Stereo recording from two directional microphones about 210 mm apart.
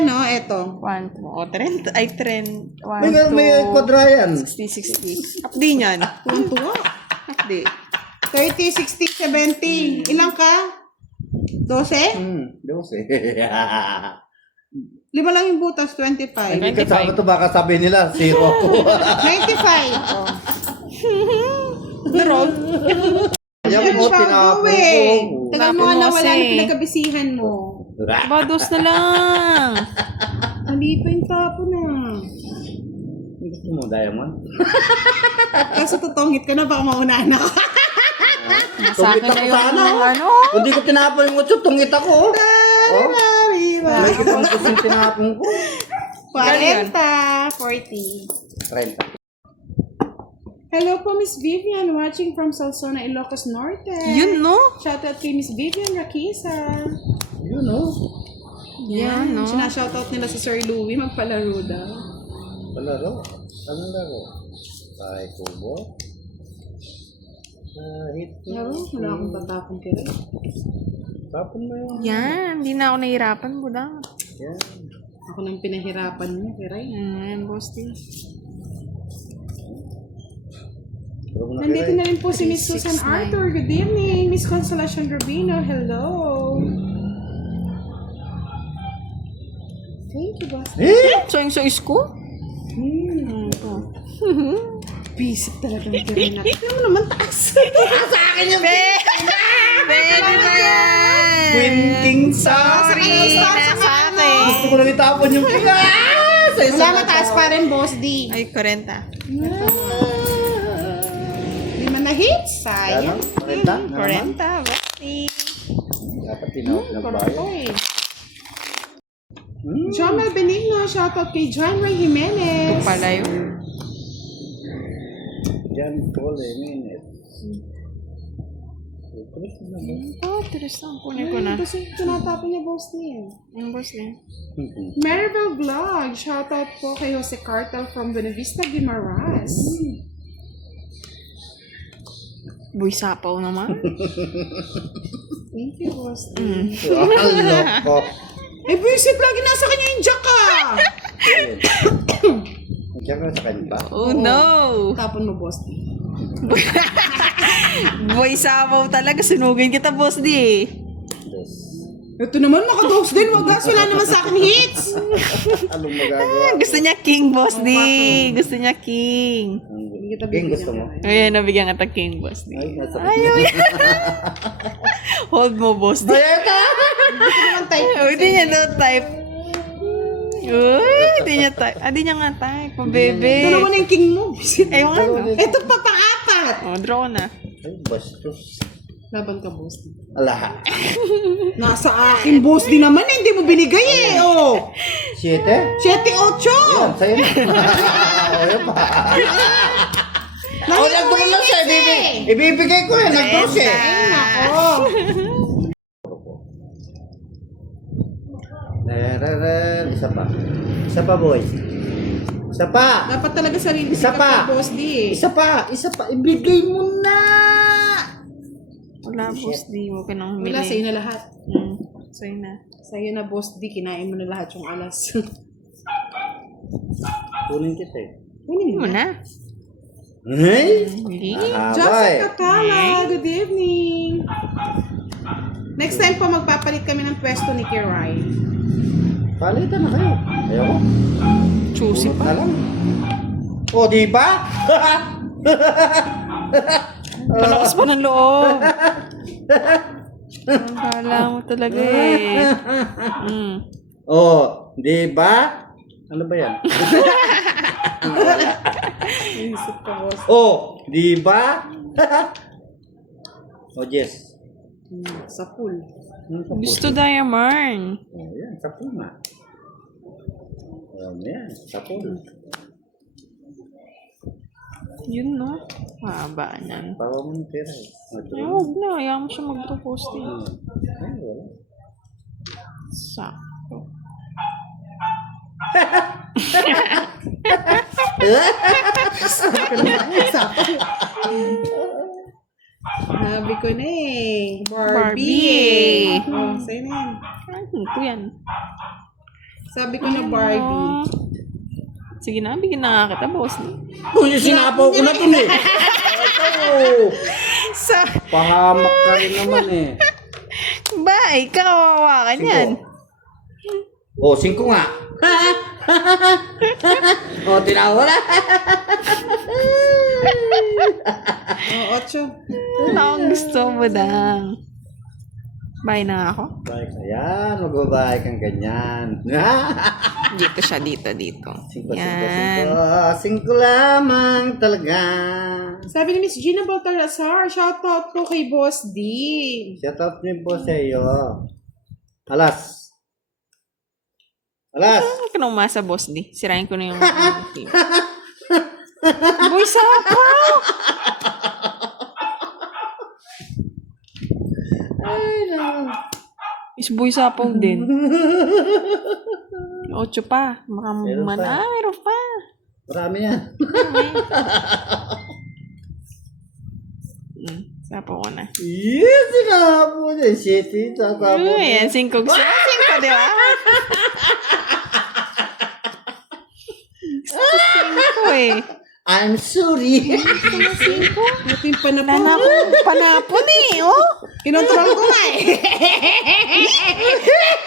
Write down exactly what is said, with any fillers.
No, eto. one, two. O, trend. Ay, trend. one, may, two. May kwadrayan. sixty, sixty. Updi niyan. one, two. Updi. thirty, sixty, seventy. Ilang ka? twelve? Hmm, twelve. Lima lang yung butas, twenty-five. Hindi kasama ito, baka sabi nila, zero. ninety-five. Oh. Pero, yan mo, tinapon ko. Tagal mo nga na wala yung pinagkabisihan mo. Bados na lang. Mali pa yung tapo na. Gusto mo, Diamond? Kaso tutungit ka na, baka maunahan ako. Tungit ako sana. Kung di ko tinapon yung utso, tungit ako. May kitang kusing tinapon ko. forty. thirty. Hello po, Miss Vivian, watching from Salsona, Ilocos Norte. Yun, no? Shout out kay Miss Vivian Raquisa. Yun, no? Yan, no? Sinashoutout nila si Sir Louie, magpalaro daw. Palaro? Anong laro? Ay, kubo? Kahit laro? Wala akong tatapon kaya. Tapon mo yun. Yan, hindi na ako nahihirapan, Buda. Yan. Ako nang pinahirapan niya, Kiray. Yan, Bosti. Nandito na rin po si Miss Susan Arthur. Good evening. Miss Consolacion Rubino. Hello. Thank you, boss. Eh? So, yung sois ko? Hmm. Ito. Bisip talaga ng Kirina. Ikaw naman taas. Sa akin yung be. Pwede ba yan? Winking sorry. Sa akin. Gusto ko lang itapon yung kina. Wala mataas pa rin, Boss D. Ay, forty. Hit, sayang. forty, forty. Dapat tinawag na bayan. John Mel Benigno, shoutout kay John Ray Jimenez. Ito pala yun. John Paul Jimenez. Oh, interesting. Kunin ko na. Kasi tinatapon niya, Boss din. Yung Boss din. Maribel Vlog, shoutout po kay Jose Cartel from Buenavista, Guimaras. Boy sapaw naman. Thank you, Boss. Mm. Loko. Eh, buisip lagi nasa kanya yung jack ka. Jack ka sa kanya ba? Oh, no. Tapon mo, Boss. Boy sapaw talaga. Sunugin kita, Boss D. Yes. Ito naman, maka-dogs din. Wagas, wala naman sa akin hits. Anong magagawa? Gusto niya king, Boss D. Gusto niya king. King gusto mo? Ayan, nabigyan ka king, Boss D. Ayaw yan. Hold mo, Boss D. Ayaw ka! Hindi ko naman type. Hindi niya no type. Uy, hindi niya type. Ah, hindi niya nga type. Pabebe. Ito naman yung king mo. Ayaw nga. Ito pa pang-apat. O, draw na. Ay, bastos. Laban ka, Boss D. Ala. Nasa akin, Boss D naman. Hindi mo binigay eh. Oh. Siete? Siete, ocho. Yan, sa'yo na. Ayaw pa. Ako nagtulong lang siya. Ibibigay ko yan. Nagtulong siya. Ay, nako. Tereren, isa pa. Isa pa, boy. Isa pa. Dapat talaga sarili isa pa. Ka, boss D. Isa pa, isa pa. Ibigay mo na. Wala, boss D. Huwag ka nang humili. Wala, sa'yo na lahat. Hmm. Sa'yo na. Sa'yo na, boss D. Kinain mo na lahat yung alas. Kunin kita eh. Kunin mo na. Hey? Jessica Tala, good evening. Next time po magpapalit kami ng pwesto ni Kiray. Palitan na kayo. Ayaw. Choosy pa. O, di ba? Palakas pa ng loob. Ang kala mo talaga eh. Mm. O, di ba? Ano ba yan? Oh, di ba? Oh, yes. Hmm, sa pool. Hmm, sa gusto diamond. Oh, yan, sa pool na. Oh, yan, sa pool. Yun, no? Mahaba niyan. Bawa mo ng pera. Ay, huwag na. Ayaw mo siya magpo-post eh. Ay, wala. Sakto. Sabi ko na eh. Barbie. Barbie. Oh, sa'yo na yan. Ano ko yan? Sabi ko na Barbie. Sige na, bigyan na nga kita, boss. Kung yung sinapaw ko na ito eh. So, pahamak ka rin naman eh. Ba, ikaw ka yan. Oh, singko nga. Oh, tinawa na. Oh, ocho. Ang gusto mo dang. Bye na ako. Bye ka. Yan, mag-bye kang ganyan. Dito siya, dito, dito. Singko, singko, singko. Singko lamang talaga. Sabi ni Miss Gina Baltarazar, shoutout po kay Boss D. Shoutout niyo po sa iyo. Alas. Alas! Ano ka nang umasa, Boss D? Sirain ko na yung team. Boy, sapa! Ay, no. Is boy sapaw din. Ocho pa. Makamuman. Ah, meron pa. Marami yan. Hmm, sapaw ko na. Yes, sinapo na. Shitty, sapaw ko. Yan, singkog siya. Singko, di ba? Singko eh. I'm sorry. Singko? Buting panapon. Panapon eh, oh. Kinontrol ko nga eh.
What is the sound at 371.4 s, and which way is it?
A woman's voice, 30° right (ahead or behind).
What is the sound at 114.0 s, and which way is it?
Speech, 35° right (ahead or behind).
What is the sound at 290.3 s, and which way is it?
Speech, 35° left (ahead or behind).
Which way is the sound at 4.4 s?
30° right (ahead or behind).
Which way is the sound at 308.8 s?
35° right (ahead or behind).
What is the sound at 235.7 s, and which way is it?
A woman's voice, 40° left (ahead or behind).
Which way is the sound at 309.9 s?
35° right (ahead or behind).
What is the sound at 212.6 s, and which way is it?
A woman's voice, 35° left (ahead or behind).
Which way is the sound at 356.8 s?
30° right (ahead or behind).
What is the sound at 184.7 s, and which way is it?
Speech, 35° right (ahead or behind).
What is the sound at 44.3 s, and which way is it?
Speech, 35° left (ahead or behind).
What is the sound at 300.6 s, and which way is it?
A woman's voice, 30° right (ahead or behind).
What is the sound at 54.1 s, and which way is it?
Speech, 45° right (ahead or behind).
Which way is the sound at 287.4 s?
40° right (ahead or behind).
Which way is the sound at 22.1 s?
35° right (ahead or behind).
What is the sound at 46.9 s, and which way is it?
A child's voice, 35° left (ahead or behind).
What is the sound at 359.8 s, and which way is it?
Speech, 25° right (ahead or behind).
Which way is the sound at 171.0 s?
35° right (ahead or behind).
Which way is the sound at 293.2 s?
35° left (ahead or behind).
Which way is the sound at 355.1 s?
40° left (ahead or behind).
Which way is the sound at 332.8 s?
40° left (ahead or behind).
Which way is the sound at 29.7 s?
35° left (ahead or behind).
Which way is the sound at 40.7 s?
35° left (ahead or behind).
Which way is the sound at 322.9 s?
35° right (ahead or behind).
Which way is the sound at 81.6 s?
40° left (ahead or behind).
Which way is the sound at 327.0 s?
35° left (ahead or behind).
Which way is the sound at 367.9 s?
35° right (ahead or behind).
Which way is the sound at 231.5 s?
35° left (ahead or behind).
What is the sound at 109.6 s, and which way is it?
A woman's voice, 35° left (ahead or behind).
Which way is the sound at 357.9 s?
40° left (ahead or behind).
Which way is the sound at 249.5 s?
40° left (ahead or behind).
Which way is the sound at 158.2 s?
40° right (ahead or behind).